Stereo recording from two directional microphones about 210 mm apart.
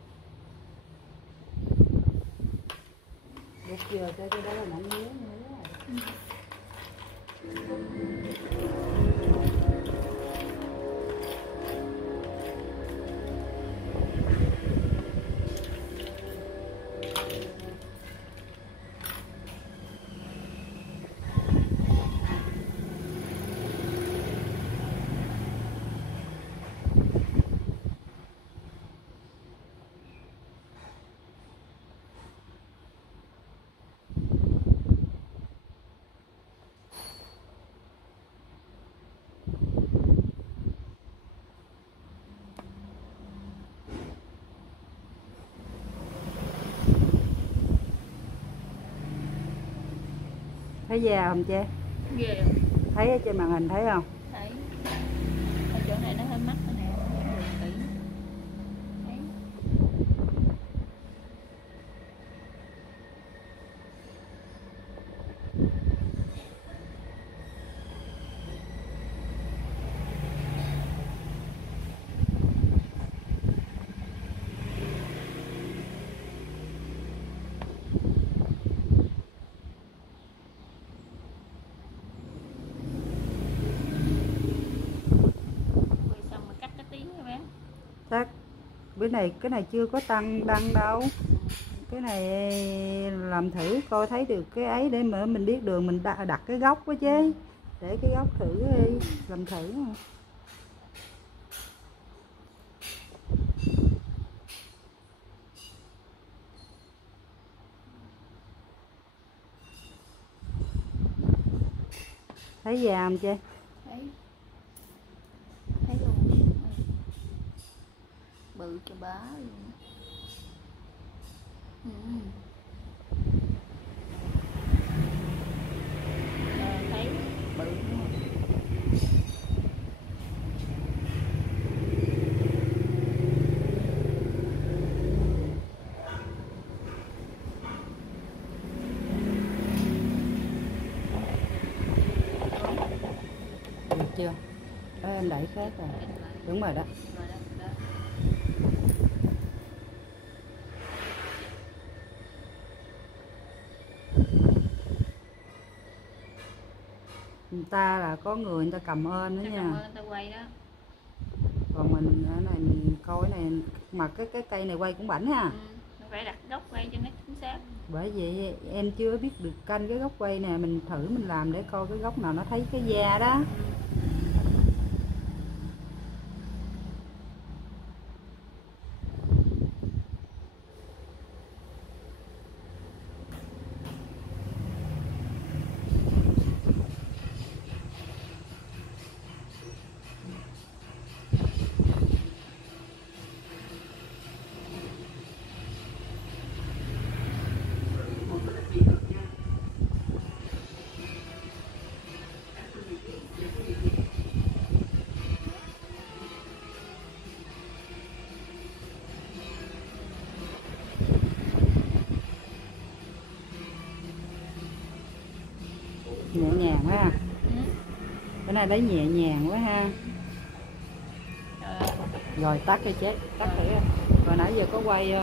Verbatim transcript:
몇 개 여자에다가 많이 해요. Thấy da không chị? Ghê. Thấy ở trên màn hình thấy không? Thấy. Ở chỗ này nó hơi mắc cái này, kỹ. Thấy. Chắc bữa này cái này chưa có tăng đăng đâu, cái này làm thử coi thấy được cái ấy để mà mình biết đường mình đặt, đặt cái góc đó chứ, để cái góc thử đi, làm thử mà. Thấy da không chị? Thấy. Thấy luôn. Bự cho bá luôn. Ừ. À, thấy bự luôn. Được chưa? Đó, em đẩy khác rồi. Đúng rồi đó. Người ta là có người người ta cầm ơn đó nha, người ta quay đó. Còn mình ở này mình coi cái này mà cái cái cây này quay cũng bảnh ha. Ừ, phải đặt góc quay cho nó chính xác. Bởi vậy em chưa biết được canh cái góc quay nè, mình thử mình làm để coi cái góc nào nó thấy cái da đó. Ừ. Nhẹ nhàng quá ha. Ừ. Cái này lấy nhẹ nhàng quá ha. Rồi, rồi tắt cho chết, tắt thử. Rồi nãy giờ có quay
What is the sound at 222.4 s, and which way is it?
Speech, 20° right (ahead or behind).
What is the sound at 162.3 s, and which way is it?
A woman's voice, 15° right (ahead or behind).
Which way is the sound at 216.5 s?
25° right (ahead or behind).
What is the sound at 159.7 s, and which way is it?
A woman's voice, 5° right (ahead or behind).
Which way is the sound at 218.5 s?
30° right (ahead or behind).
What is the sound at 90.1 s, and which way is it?
Speech, 10° right (ahead or behind).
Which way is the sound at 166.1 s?
5° right (ahead or behind).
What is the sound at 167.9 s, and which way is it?
A woman's voice, 20° right (ahead or behind).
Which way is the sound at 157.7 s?
15° right (ahead or behind).